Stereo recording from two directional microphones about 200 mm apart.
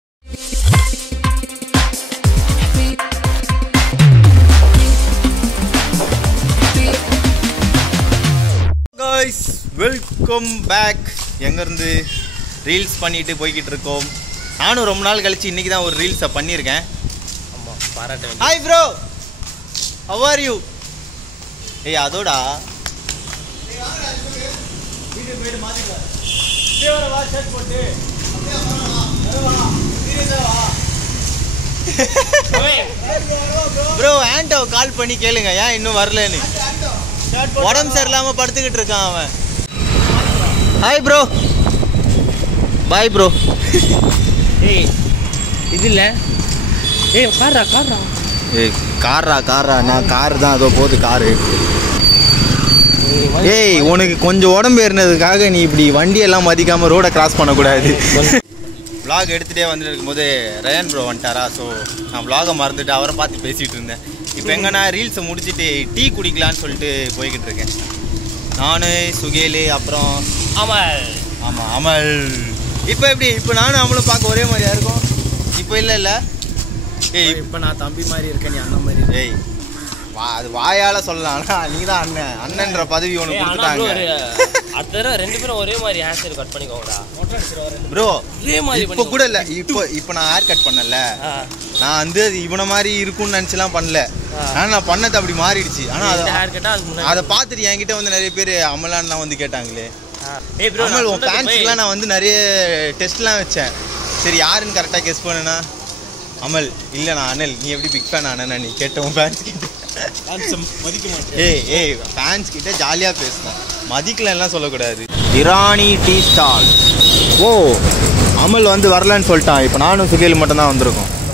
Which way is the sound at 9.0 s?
Centre (ahead or behind).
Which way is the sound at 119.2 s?
Centre (ahead or behind).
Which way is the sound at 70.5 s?
5° right (ahead or behind).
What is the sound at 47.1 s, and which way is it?
Speech, 55° left (ahead or behind).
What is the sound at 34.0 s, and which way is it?
Speech, 5° right (ahead or behind).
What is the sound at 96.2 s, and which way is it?
Speech, 10° left (ahead or behind).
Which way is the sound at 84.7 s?
25° left (ahead or behind).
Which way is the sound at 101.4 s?
10° left (ahead or behind).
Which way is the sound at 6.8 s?
Centre (ahead or behind).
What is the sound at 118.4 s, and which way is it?
Speech, 35° left (ahead or behind).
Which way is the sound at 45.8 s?
55° left (ahead or behind).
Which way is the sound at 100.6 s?
10° left (ahead or behind).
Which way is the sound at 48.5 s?
Centre (ahead or behind).